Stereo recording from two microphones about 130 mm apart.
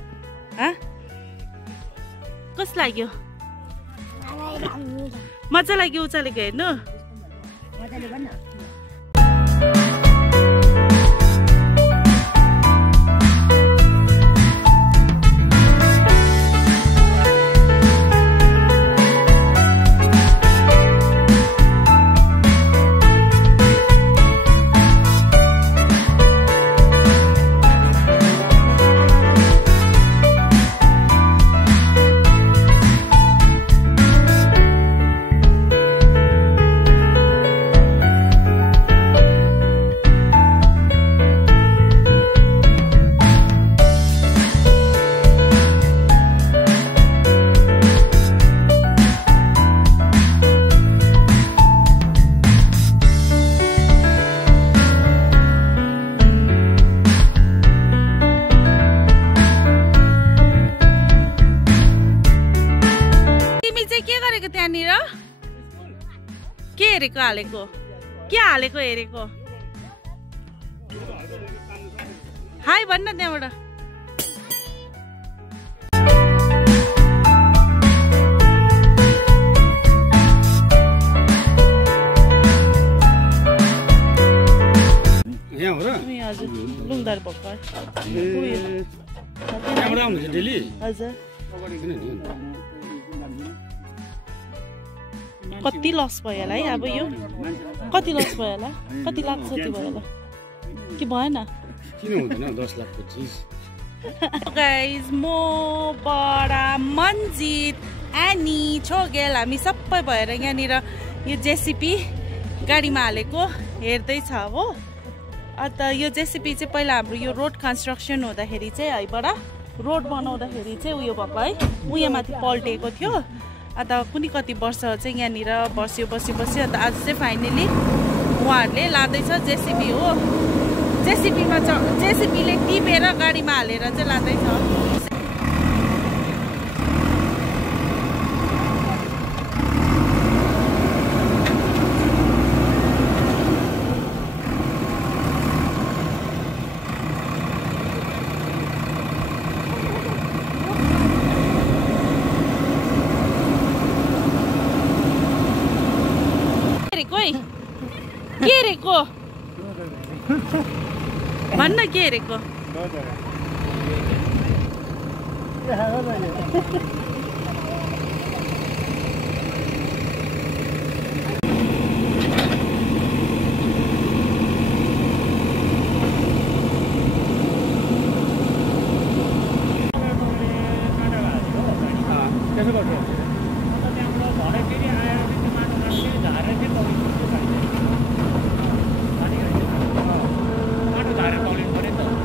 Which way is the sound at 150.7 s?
5° right (ahead or behind).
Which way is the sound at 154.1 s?
25° left (ahead or behind).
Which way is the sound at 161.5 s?
10° right (ahead or behind).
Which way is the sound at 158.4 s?
5° right (ahead or behind).